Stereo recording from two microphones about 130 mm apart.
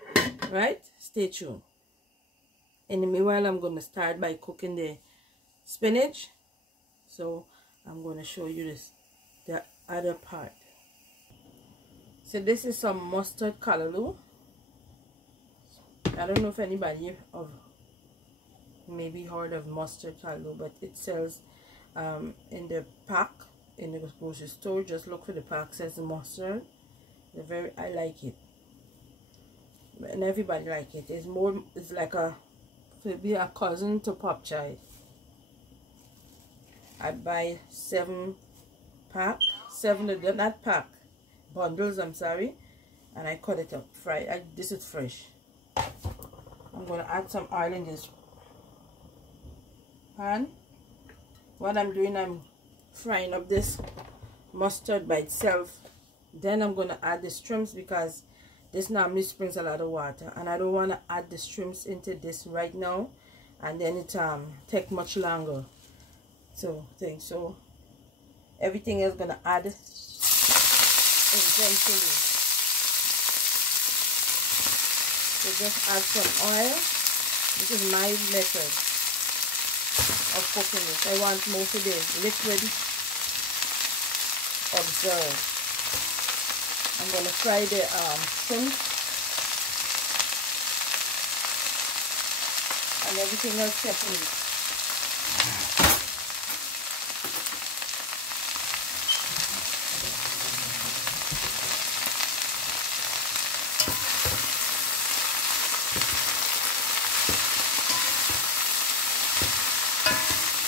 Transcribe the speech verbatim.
Right? Stay tuned. In the meanwhile, I'm going to start by cooking the spinach. So I'm going to show you this, the other part. So this is some mustard callaloo. I don't know if anybody of maybe heard of mustard callaloo, but it sells um, in the pack in the grocery store. Just look for the pack, it says mustard. They're very, I like it, and everybody like it. It's more, it's like a maybe a cousin to pop chai. I buy seven pack, seven of them, not pack, bundles, I'm sorry, and I cut it up, fry it. I, this is fresh. I'm going to add some oil in this pan. What I'm doing, I'm frying up this mustard by itself. Then I'm going to add the shrimps, because this normally springs a lot of water, and I don't want to add the shrimps into this right now, and then it um take much longer. So thing so everything is gonna add eventually. So just add some oil. This is my method of cooking it. I want most of the liquid observed. I'm going to fry the um, shrimp, and everything else separately.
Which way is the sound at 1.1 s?
45° right (ahead or behind).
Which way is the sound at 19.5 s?
35° right (ahead or behind).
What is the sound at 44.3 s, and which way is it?
Speech, 25° right (ahead or behind).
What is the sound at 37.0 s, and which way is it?
Speech, 30° right (ahead or behind).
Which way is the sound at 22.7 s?
35° right (ahead or behind).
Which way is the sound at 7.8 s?
40° right (ahead or behind).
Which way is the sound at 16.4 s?
40° right (ahead or behind).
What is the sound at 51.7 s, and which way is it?
A man's voice, 10° right (ahead or behind).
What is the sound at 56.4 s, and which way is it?
Speech, 45° right (ahead or behind).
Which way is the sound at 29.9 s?
40° right (ahead or behind).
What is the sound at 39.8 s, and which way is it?
Speech, 30° right (ahead or behind).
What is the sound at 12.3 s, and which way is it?
Speech, 40° right (ahead or behind).